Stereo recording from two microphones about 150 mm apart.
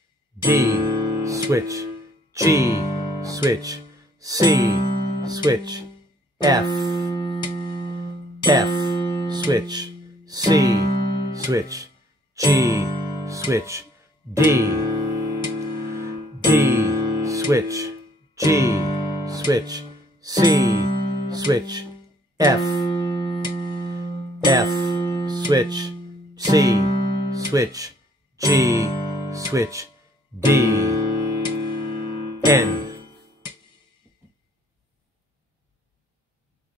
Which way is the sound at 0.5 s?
20° right (ahead or behind).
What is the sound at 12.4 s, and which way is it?
Speech, 20° right (ahead or behind).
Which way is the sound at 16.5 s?
15° right (ahead or behind).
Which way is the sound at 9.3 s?
25° right (ahead or behind).